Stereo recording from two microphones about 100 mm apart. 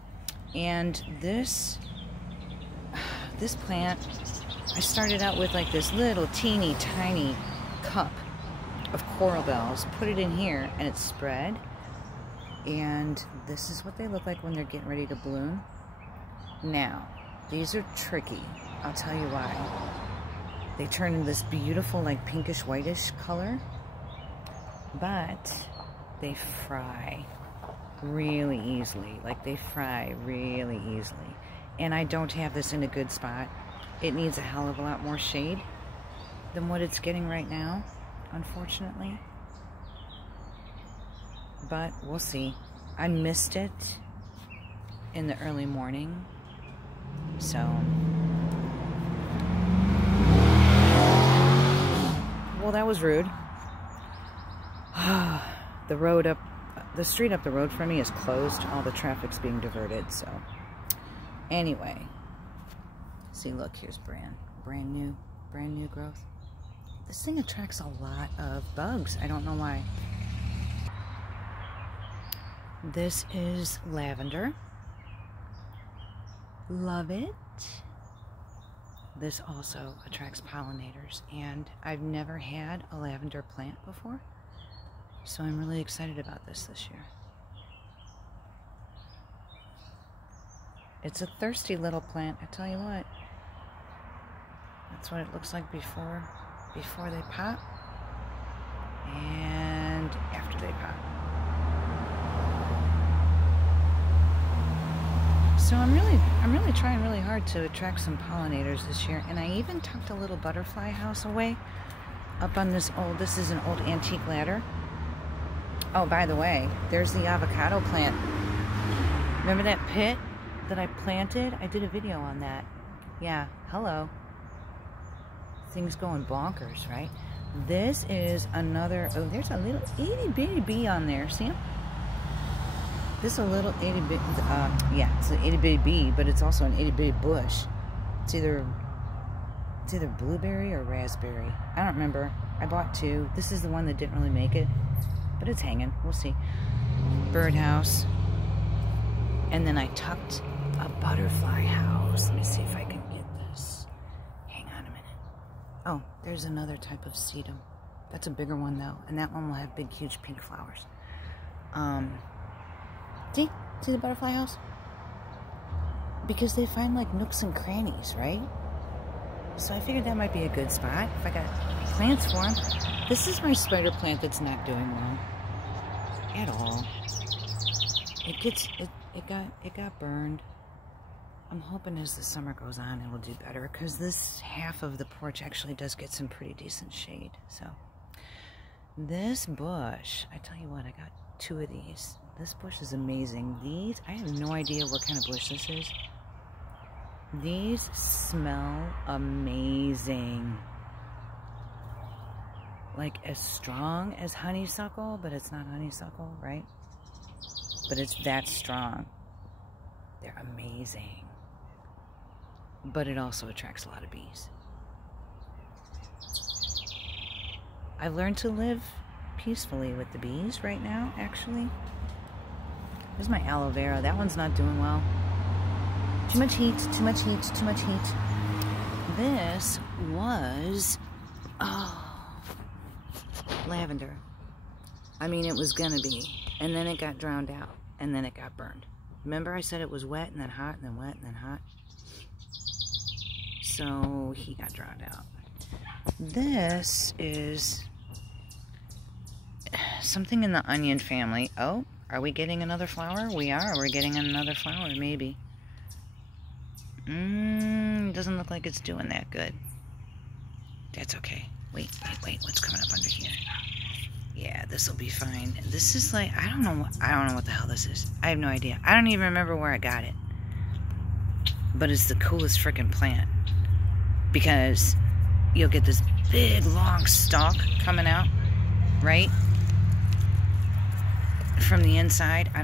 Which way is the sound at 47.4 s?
Centre (ahead or behind).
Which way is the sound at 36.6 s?
15° right (ahead or behind).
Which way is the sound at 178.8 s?
50° left (ahead or behind).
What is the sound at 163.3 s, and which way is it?
Speech, 45° left (ahead or behind).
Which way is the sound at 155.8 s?
30° left (ahead or behind).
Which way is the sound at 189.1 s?
Centre (ahead or behind).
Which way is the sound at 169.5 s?
30° left (ahead or behind).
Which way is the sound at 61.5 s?
30° right (ahead or behind).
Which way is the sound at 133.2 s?
25° right (ahead or behind).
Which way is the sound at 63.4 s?
45° right (ahead or behind).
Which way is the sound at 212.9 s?
5° left (ahead or behind).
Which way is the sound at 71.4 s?
15° right (ahead or behind).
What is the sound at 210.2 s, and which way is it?
Speech, 25° right (ahead or behind).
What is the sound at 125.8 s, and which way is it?
Speech, 20° right (ahead or behind).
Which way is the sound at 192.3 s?
15° right (ahead or behind).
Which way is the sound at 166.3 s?
45° left (ahead or behind).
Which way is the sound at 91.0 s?
10° right (ahead or behind).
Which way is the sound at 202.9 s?
15° right (ahead or behind).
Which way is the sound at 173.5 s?
40° left (ahead or behind).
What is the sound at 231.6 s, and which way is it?
Sigh, 10° left (ahead or behind).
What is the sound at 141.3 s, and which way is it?
Speech, 30° right (ahead or behind).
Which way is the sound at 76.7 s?
10° right (ahead or behind).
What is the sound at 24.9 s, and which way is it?
Speech, 20° right (ahead or behind).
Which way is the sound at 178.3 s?
35° left (ahead or behind).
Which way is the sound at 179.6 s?
90° left.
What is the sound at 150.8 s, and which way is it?
Speech, 20° left (ahead or behind).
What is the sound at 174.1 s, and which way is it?
Speech, 85° left.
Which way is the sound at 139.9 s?
30° right (ahead or behind).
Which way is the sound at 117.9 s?
35° right (ahead or behind).